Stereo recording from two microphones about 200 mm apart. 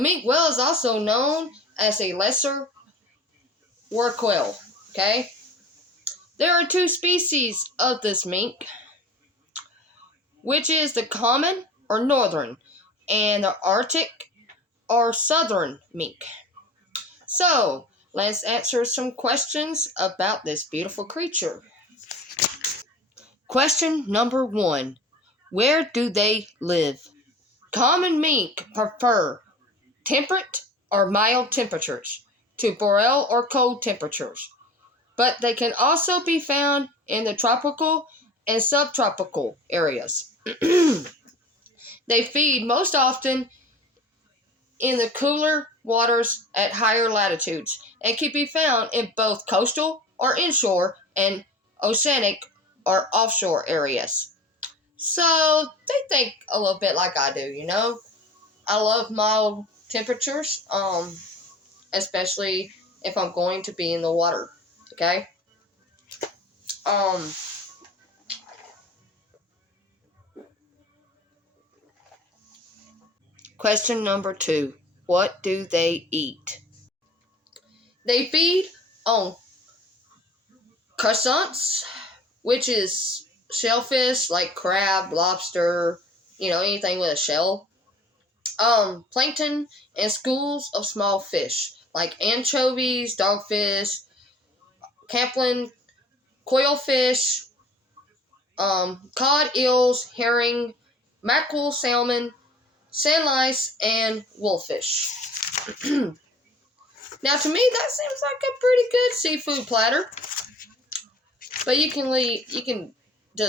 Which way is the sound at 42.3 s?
40° right (ahead or behind).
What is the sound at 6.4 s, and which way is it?
Speech, 35° right (ahead or behind).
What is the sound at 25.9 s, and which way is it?
Speech, 35° right (ahead or behind).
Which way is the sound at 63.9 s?
5° right (ahead or behind).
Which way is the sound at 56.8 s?
35° right (ahead or behind).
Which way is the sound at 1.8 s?
35° right (ahead or behind).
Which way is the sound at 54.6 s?
40° right (ahead or behind).